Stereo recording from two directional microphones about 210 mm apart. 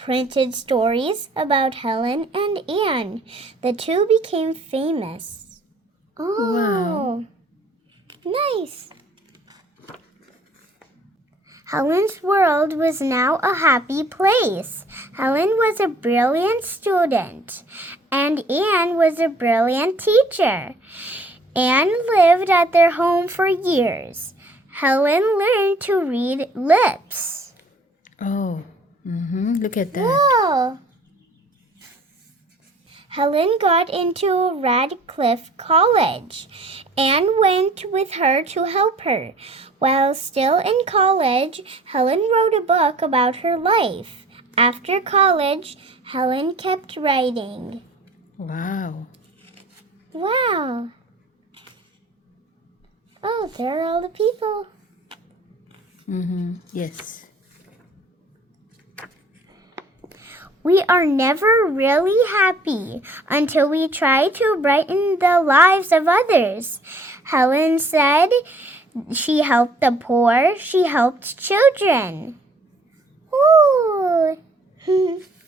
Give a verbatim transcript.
printed stories about Helen and Anne. The two became famous. Oh, wow. Nice. Helen's world was now a happy place. Helen was a brilliant student, and Anne was a brilliant teacher. Anne lived at their home for years. Helen learned to read lips. Oh, mm-hmm. Look at that. Whoa. Helen got into Radcliffe College. Anne went with her to help her. While still in college, Helen wrote a book about her life. After college, Helen kept writing. Wow. Wow. Oh, there are all the people. Mm-hmm. Yes. We are never really happy until we try to brighten the lives of others. Helen said she helped the poor. She helped children. Ooh.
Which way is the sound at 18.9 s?
10° right (ahead or behind).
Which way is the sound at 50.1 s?
25° right (ahead or behind).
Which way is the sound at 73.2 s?
10° right (ahead or behind).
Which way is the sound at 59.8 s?
10° right (ahead or behind).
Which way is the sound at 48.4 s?
40° left (ahead or behind).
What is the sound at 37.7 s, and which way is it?
Speech, 30° right (ahead or behind).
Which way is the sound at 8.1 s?
25° right (ahead or behind).